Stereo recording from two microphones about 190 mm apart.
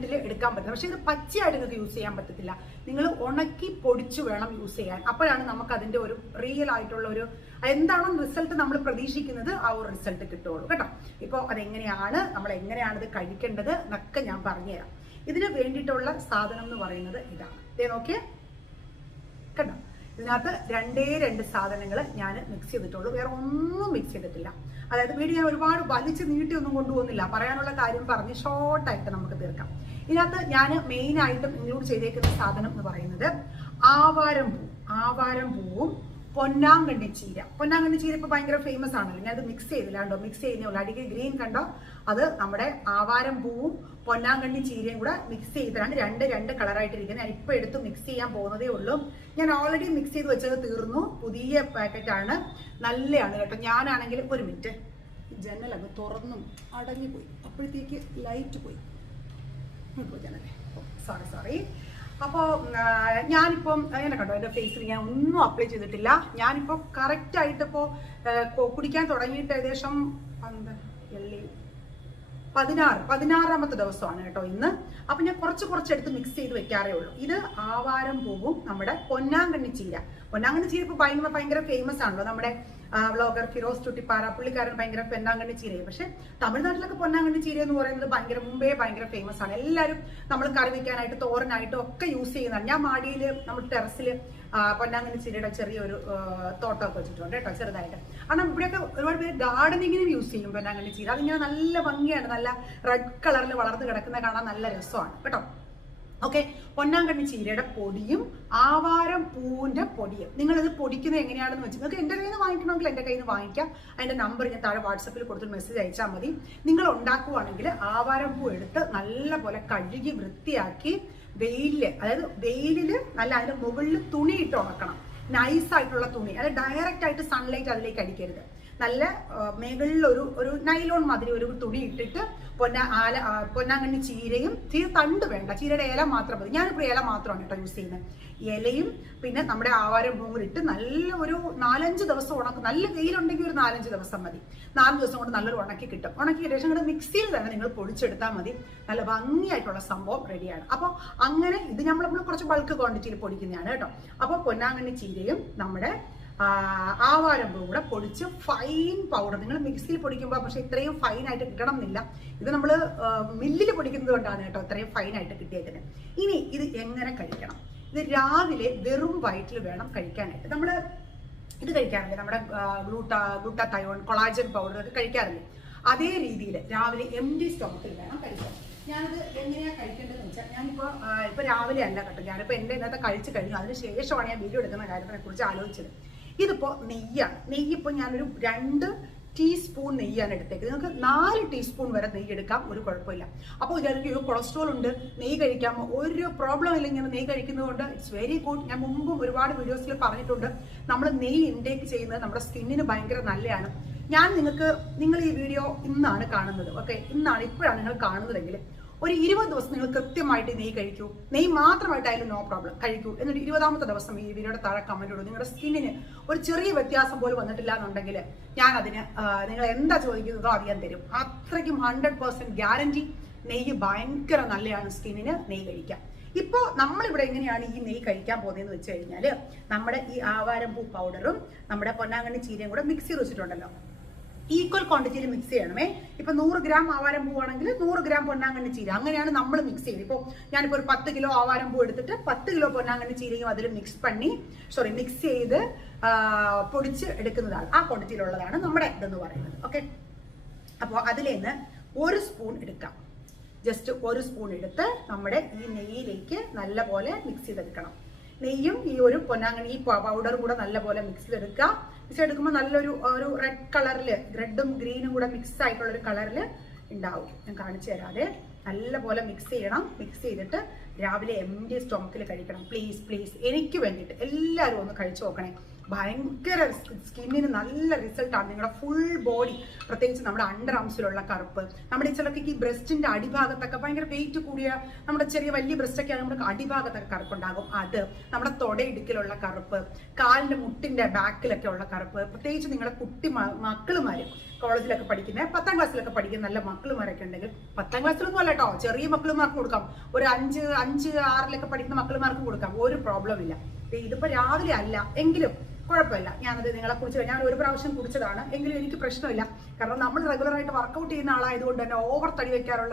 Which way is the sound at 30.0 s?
5° left (ahead or behind).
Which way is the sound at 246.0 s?
Centre (ahead or behind).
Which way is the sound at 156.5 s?
5° left (ahead or behind).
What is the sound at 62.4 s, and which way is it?
Speech, 5° left (ahead or behind).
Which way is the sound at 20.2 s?
5° left (ahead or behind).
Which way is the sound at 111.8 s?
Centre (ahead or behind).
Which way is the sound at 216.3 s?
Centre (ahead or behind).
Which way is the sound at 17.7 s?
5° left (ahead or behind).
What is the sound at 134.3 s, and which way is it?
A woman's voice, 5° left (ahead or behind).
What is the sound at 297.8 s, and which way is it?
A woman's voice, 5° left (ahead or behind).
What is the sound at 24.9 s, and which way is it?
A woman's voice, 5° left (ahead or behind).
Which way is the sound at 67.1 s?
Centre (ahead or behind).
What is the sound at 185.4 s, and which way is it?
A woman's voice, 5° left (ahead or behind).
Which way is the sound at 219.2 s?
5° left (ahead or behind).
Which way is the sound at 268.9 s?
5° left (ahead or behind).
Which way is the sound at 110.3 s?
5° left (ahead or behind).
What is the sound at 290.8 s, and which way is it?
A woman's voice, 5° left (ahead or behind).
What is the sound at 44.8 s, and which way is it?
A woman's voice, 5° left (ahead or behind).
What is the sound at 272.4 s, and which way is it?
Speech, 5° left (ahead or behind).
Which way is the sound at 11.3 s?
5° left (ahead or behind).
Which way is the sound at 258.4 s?
5° left (ahead or behind).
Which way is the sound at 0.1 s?
5° left (ahead or behind).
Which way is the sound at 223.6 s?
5° left (ahead or behind).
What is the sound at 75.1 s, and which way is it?
A woman's voice, 5° left (ahead or behind).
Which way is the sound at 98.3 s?
5° left (ahead or behind).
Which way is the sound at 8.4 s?
5° left (ahead or behind).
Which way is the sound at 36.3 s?
5° left (ahead or behind).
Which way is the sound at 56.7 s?
25° right (ahead or behind).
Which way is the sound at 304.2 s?
5° left (ahead or behind).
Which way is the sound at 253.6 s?
5° left (ahead or behind).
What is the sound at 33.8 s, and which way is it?
A woman's voice, 5° left (ahead or behind).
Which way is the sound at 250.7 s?
Centre (ahead or behind).